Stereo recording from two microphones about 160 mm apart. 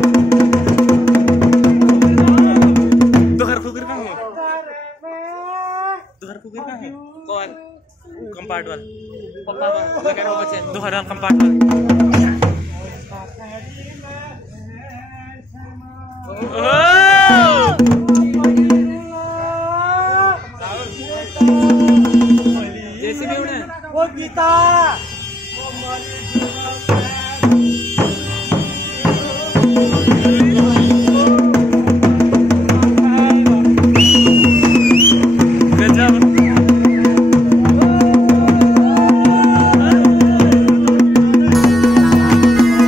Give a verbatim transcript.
Tukar fukir kamu. Tukar fukir kamu. Kawan. Keempat wal. Papa bang. Lagi ada baca. Tukar dalam keempat wal. Oh. Jesse भी उन्हें. वो गीता.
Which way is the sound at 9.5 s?
45° left (ahead or behind).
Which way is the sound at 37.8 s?
35° left (ahead or behind).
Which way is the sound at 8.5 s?
10° left (ahead or behind).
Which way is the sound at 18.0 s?
25° left (ahead or behind).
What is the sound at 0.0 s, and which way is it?
Music, 15° left (ahead or behind).